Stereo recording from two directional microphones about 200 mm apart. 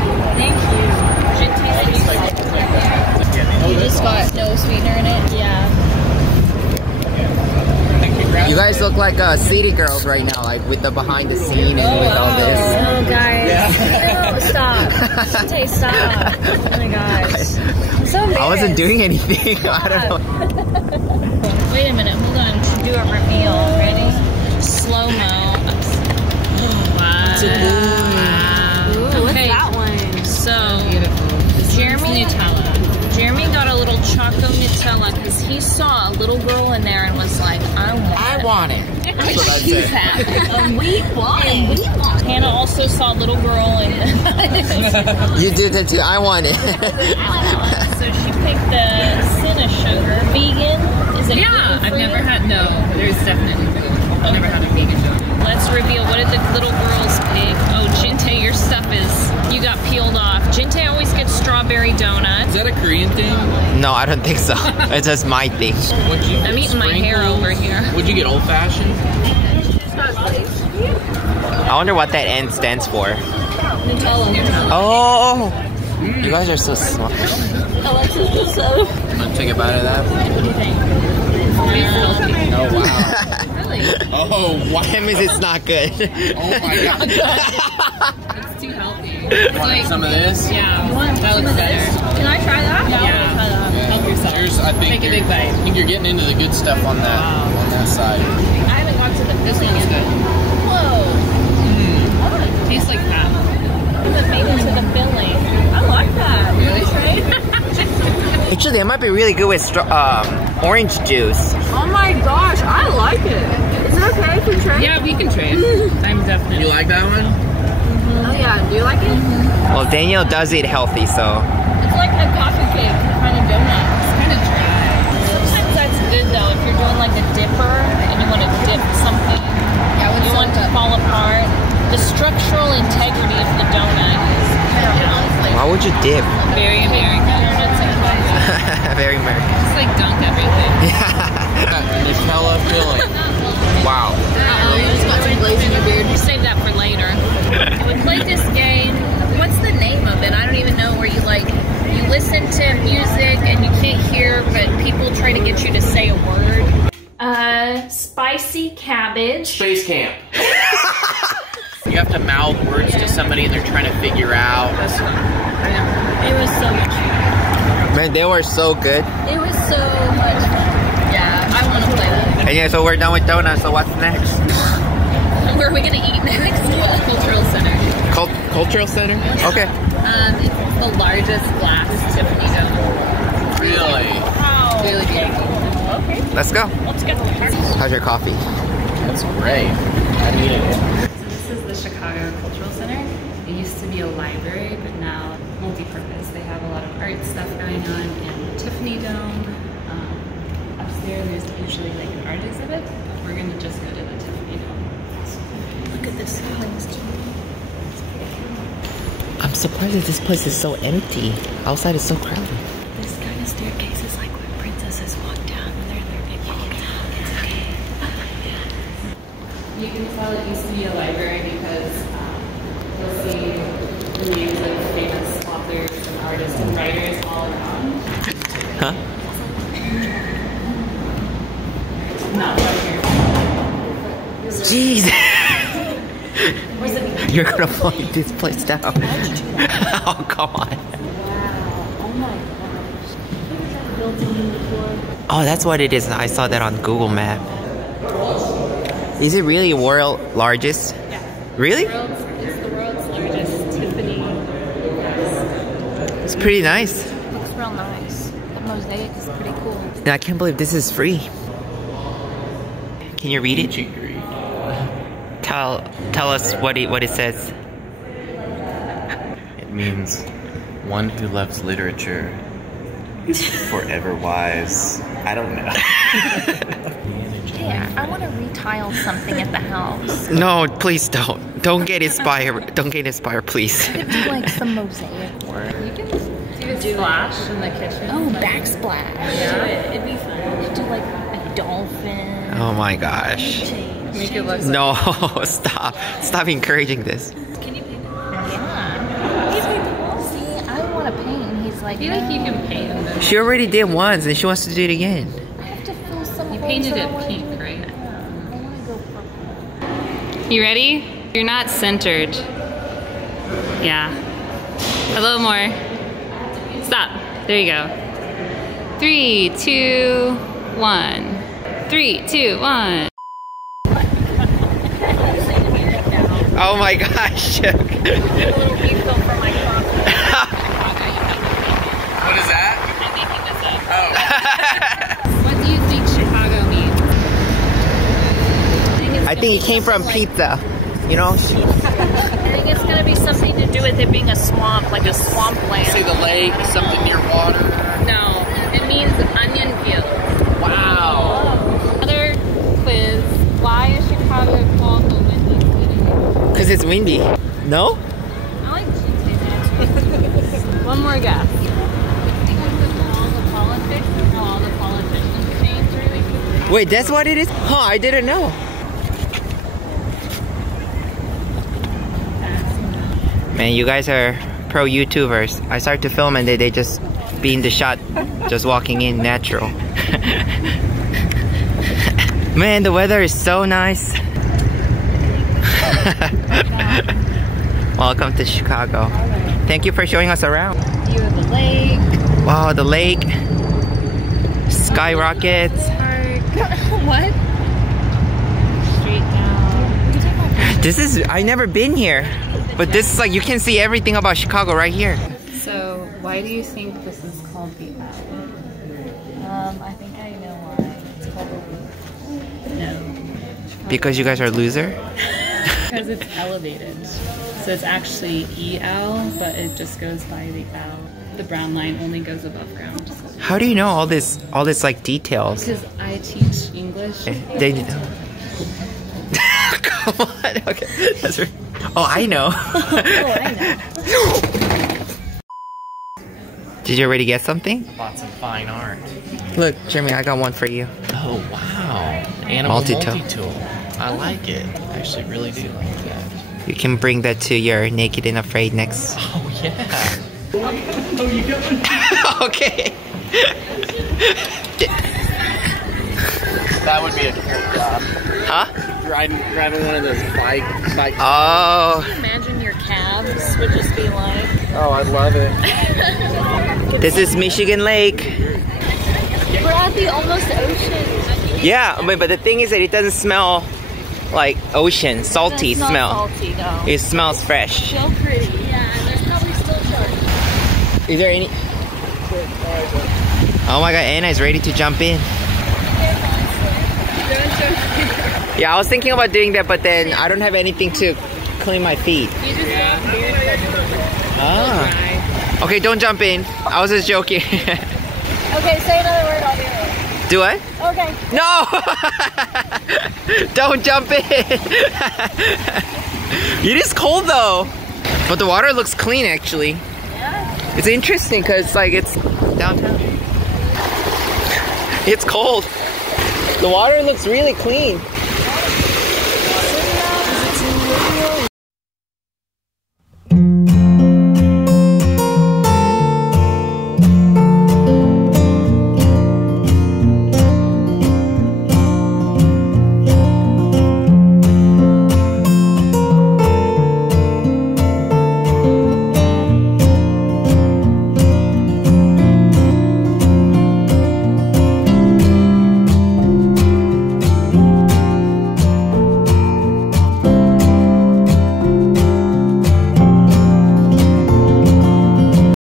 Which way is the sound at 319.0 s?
Centre (ahead or behind).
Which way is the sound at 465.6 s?
40° right (ahead or behind).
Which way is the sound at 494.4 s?
35° left (ahead or behind).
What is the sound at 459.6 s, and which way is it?
Speech, 50° left (ahead or behind).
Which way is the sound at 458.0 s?
55° right (ahead or behind).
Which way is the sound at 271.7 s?
10° right (ahead or behind).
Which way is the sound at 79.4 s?
10° right (ahead or behind).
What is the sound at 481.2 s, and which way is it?
Speech, 25° left (ahead or behind).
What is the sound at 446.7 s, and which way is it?
Speech, centre (ahead or behind).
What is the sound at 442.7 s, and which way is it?
Speech, 5° left (ahead or behind).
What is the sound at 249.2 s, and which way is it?
Speech, 15° left (ahead or behind).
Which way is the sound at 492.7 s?
55° left (ahead or behind).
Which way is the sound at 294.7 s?
5° left (ahead or behind).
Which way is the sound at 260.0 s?
5° right (ahead or behind).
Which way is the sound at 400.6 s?
Centre (ahead or behind).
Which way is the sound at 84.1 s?
35° right (ahead or behind).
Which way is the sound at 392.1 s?
Centre (ahead or behind).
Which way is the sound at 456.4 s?
55° right (ahead or behind).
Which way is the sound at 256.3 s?
Centre (ahead or behind).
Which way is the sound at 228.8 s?
5° right (ahead or behind).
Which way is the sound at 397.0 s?
45° left (ahead or behind).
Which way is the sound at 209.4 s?
35° left (ahead or behind).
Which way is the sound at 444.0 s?
10° right (ahead or behind).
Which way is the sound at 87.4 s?
30° left (ahead or behind).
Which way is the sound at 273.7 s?
5° right (ahead or behind).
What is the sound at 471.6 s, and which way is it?
Speech, 5° right (ahead or behind).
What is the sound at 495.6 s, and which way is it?
Speech, centre (ahead or behind).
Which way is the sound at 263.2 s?
5° left (ahead or behind).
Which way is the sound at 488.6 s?
10° left (ahead or behind).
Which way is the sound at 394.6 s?
Centre (ahead or behind).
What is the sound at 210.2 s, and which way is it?
Speech, 35° left (ahead or behind).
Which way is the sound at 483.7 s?
Centre (ahead or behind).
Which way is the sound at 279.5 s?
5° right (ahead or behind).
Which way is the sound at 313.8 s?
5° left (ahead or behind).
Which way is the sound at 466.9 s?
Centre (ahead or behind).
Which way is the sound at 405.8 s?
25° right (ahead or behind).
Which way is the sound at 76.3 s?
25° left (ahead or behind).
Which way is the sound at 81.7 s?
30° right (ahead or behind).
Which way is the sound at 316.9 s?
Centre (ahead or behind).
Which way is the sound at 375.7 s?
10° left (ahead or behind).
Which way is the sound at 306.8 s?
Centre (ahead or behind).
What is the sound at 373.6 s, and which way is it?
Speech, centre (ahead or behind).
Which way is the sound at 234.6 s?
10° left (ahead or behind).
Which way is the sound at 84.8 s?
40° left (ahead or behind).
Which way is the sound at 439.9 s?
20° left (ahead or behind).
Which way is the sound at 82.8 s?
20° left (ahead or behind).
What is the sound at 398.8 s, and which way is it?
Vehicle, 35° right (ahead or behind).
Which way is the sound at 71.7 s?
5° left (ahead or behind).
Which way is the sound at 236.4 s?
5° left (ahead or behind).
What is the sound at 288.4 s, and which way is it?
A woman's voice, 30° right (ahead or behind).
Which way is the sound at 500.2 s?
Centre (ahead or behind).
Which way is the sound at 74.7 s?
10° left (ahead or behind).